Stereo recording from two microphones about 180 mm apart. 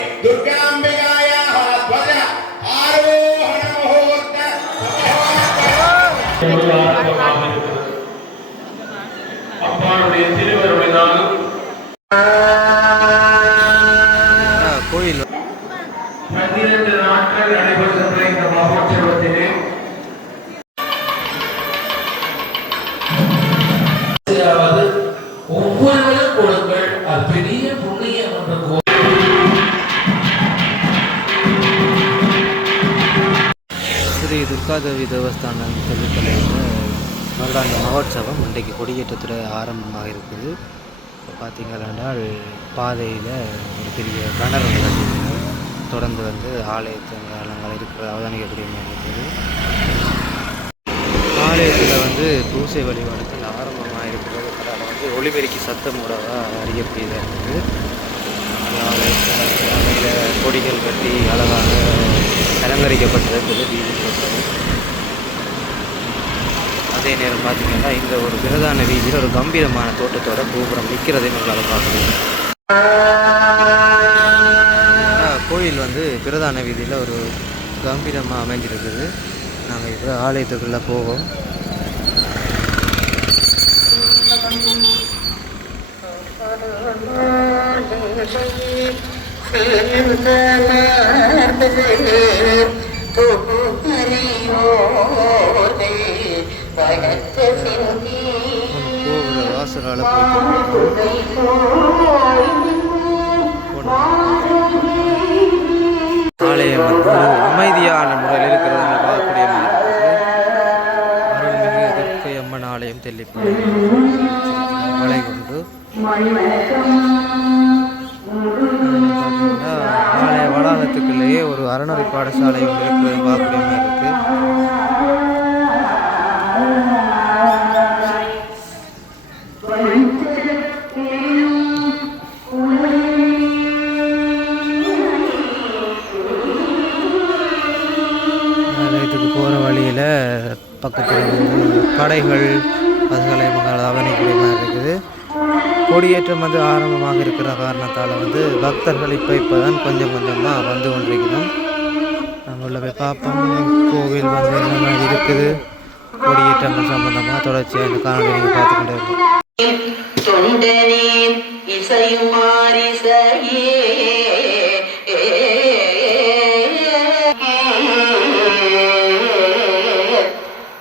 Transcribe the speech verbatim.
दुर्गाम्बिकायाः ध्वज आरोहण मुहूर्त अप्पारुடைய திருவருளினால் கோயில் பன்னிரண்டு நாட்கள் நடைபெறுகின்ற இந்த மகோற்சவத்திலே ஒவ்வொருவரும் கொடுங்கள் பெரிய புண்ணியம் என்ற ஸ்ரீ துர்காதேவி தேவஸ்தானம் சொல்லிக்கலையில் வருடாந்த மகோற்சவம் இன்றைக்கு கொடியேற்றத்தில் ஆரம்பமாக இருக்குது. இப்போ பார்த்தீங்கன்னா பாதையில் ஒரு பெரிய கணர் கட்டியிருக்காங்க. தொடர்ந்து வந்து ஆலயத்தங்கள் இருக்கிற அவதானிக்கக்கூடிய இருக்குது. ஆலயத்தில் வந்து பூசை வழிபாடுகள் ஆரம்பமாக இருக்கிறது. அதில் வந்து ஒளிபெருக்கி சத்தம் மூடவாக அறியக்கூடியதாக இருக்குது. ஆலயத்தில் கொடிகள் கட்டி அழகாக அலங்கரிக்கப்பட்டிருக்கிறது வீதி போட்டது. அதே நேரம் பார்த்திங்கன்னா இந்த ஒரு பிரதான வீதியில் ஒரு கம்பீரமான தோட்டத்தோட கோபுரம் நிற்கிறதை நம்மளால் பார்க்கணும். கோயில் வந்து பிரதான வீதியில் ஒரு கம்பீரமாக அமைஞ்சிருக்குது. நாங்கள் இப்போ ஆலயத்துக்குள்ளே போவோம். கோபுர வாசலால் ஆலயம் வந்து அமைதியான முறையில் இருக்கிறத பார்க்கக்கூடிய அருள்மிகு துர்க்கை அம்மன் ஆலயம் தெல்லிப்பள்ளி மலை கொண்டு ஆலய வளாகத்துக்குள்ளேயே ஒரு அறநெறி பாடசாலை ஒன்று இருக்கிறது பார்க்கக்கூடிய மாதிரி இருக்கு. ஆலயத்துக்கு போகிற வழியில் பக்கத்தில் கடைகள் அதுகளை அவனிக்கூடிய மாதிரி இருக்குது. கொடியேற்றம் வந்து ஆரம்பமாக இருக்கிற காரணத்தால் வந்து பக்தர்கள் இப்போ இப்போ தான் கொஞ்சம் கொஞ்சமாக வந்து கொண்டிருக்கணும். நம்ம உள்ள போய் பார்ப்போம். கோவில் வந்து என்ன மாதிரி இருக்குது, கொடியேற்றங்கள் சம்பந்தமாக தொடர்ச்சியாக இந்த காணொலி நீங்கள் பார்த்து கொண்டே இருக்கும்.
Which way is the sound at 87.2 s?
70° left (ahead or behind).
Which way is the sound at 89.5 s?
75° left (ahead or behind).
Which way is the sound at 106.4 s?
10° left (ahead or behind).